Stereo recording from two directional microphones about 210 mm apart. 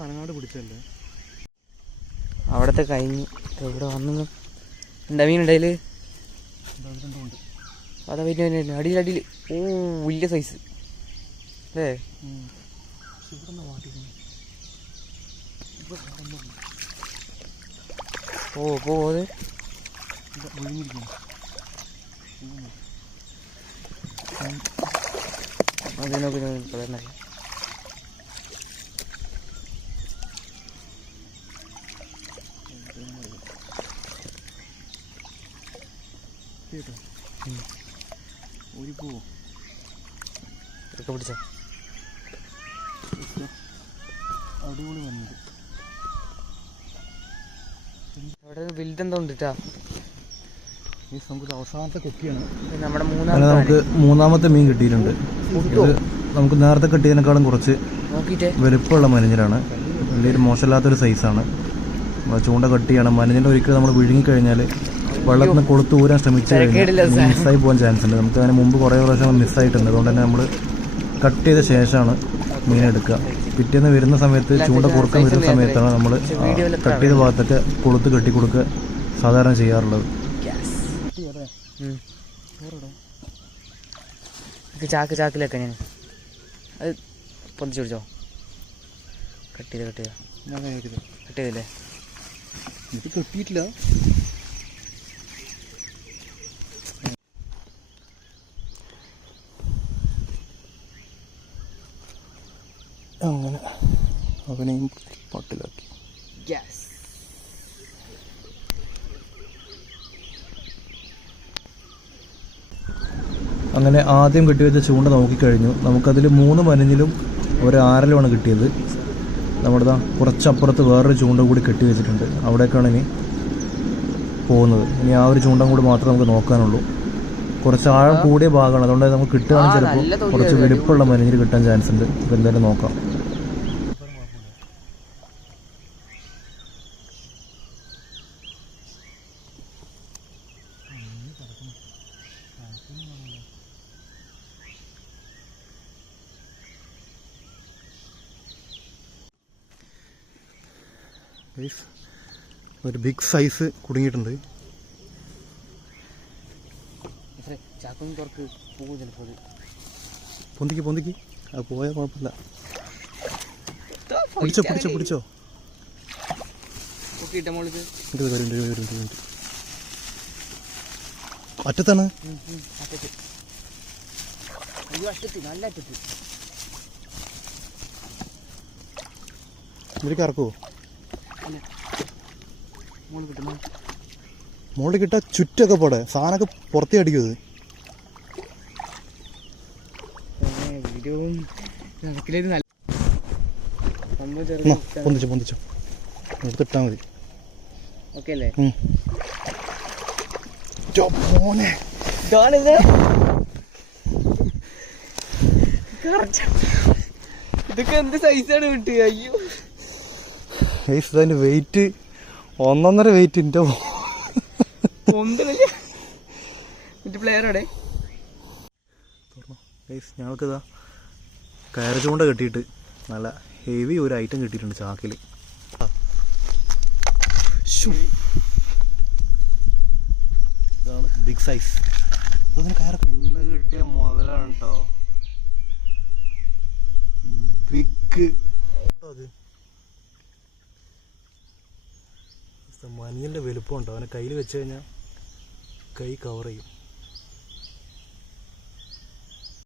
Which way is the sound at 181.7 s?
Centre (ahead or behind).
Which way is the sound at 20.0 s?
10° left (ahead or behind).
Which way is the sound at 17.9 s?
5° left (ahead or behind).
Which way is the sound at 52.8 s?
5° right (ahead or behind).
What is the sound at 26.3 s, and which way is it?
Speech, centre (ahead or behind).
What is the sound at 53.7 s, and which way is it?
Speech, 15° left (ahead or behind).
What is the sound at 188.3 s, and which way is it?
Boat, centre (ahead or behind).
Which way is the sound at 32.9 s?
15° left (ahead or behind).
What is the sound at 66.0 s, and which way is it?
Speech, 5° left (ahead or behind).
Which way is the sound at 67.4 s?
10° left (ahead or behind).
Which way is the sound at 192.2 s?
50° right (ahead or behind).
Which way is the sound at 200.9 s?
50° right (ahead or behind).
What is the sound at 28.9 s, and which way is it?
Rowboat, 60° left (ahead or behind).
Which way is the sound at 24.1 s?
10° left (ahead or behind).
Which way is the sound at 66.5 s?
10° right (ahead or behind).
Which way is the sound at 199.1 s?
Centre (ahead or behind).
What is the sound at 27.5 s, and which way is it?
Boat, 5° left (ahead or behind).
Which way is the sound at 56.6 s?
10° left (ahead or behind).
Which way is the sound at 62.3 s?
10° left (ahead or behind).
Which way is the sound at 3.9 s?
5° left (ahead or behind).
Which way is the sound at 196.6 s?
50° right (ahead or behind).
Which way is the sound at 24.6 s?
10° left (ahead or behind).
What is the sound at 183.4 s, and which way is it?
Speech, centre (ahead or behind).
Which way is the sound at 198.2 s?
55° right (ahead or behind).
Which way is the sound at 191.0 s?
50° right (ahead or behind).